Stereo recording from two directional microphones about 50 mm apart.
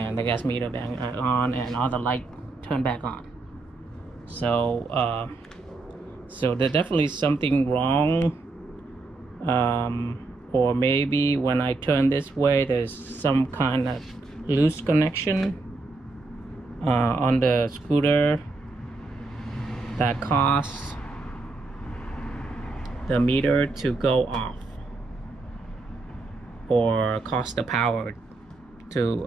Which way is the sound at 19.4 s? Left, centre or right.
Centre.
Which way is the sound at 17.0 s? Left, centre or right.
Left.